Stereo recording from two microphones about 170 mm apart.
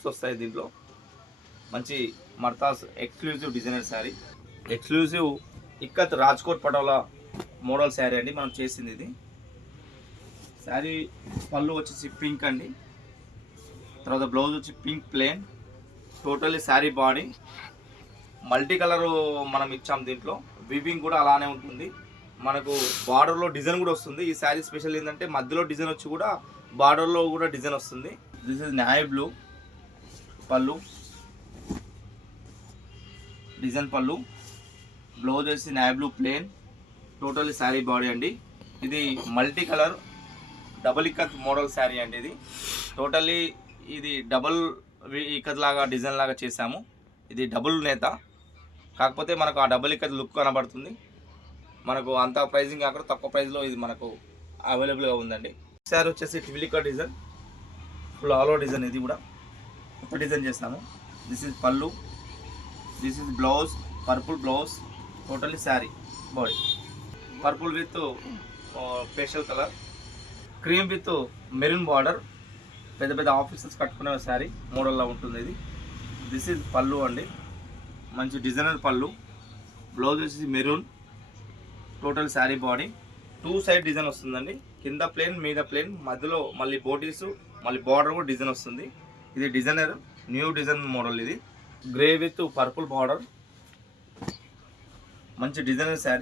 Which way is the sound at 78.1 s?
20° right (ahead or behind).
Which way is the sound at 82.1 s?
20° right (ahead or behind).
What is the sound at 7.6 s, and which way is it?
A man's voice, 30° right (ahead or behind).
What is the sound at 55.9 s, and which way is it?
Speech, 20° right (ahead or behind).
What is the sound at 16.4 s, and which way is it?
A man's voice, 20° right (ahead or behind).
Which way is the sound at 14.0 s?
25° right (ahead or behind).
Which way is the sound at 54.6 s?
50° right (ahead or behind).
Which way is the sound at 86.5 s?
20° right (ahead or behind).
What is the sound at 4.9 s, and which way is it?
A man's voice, 20° right (ahead or behind).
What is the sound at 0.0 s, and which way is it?
A man's voice, 5° right (ahead or behind).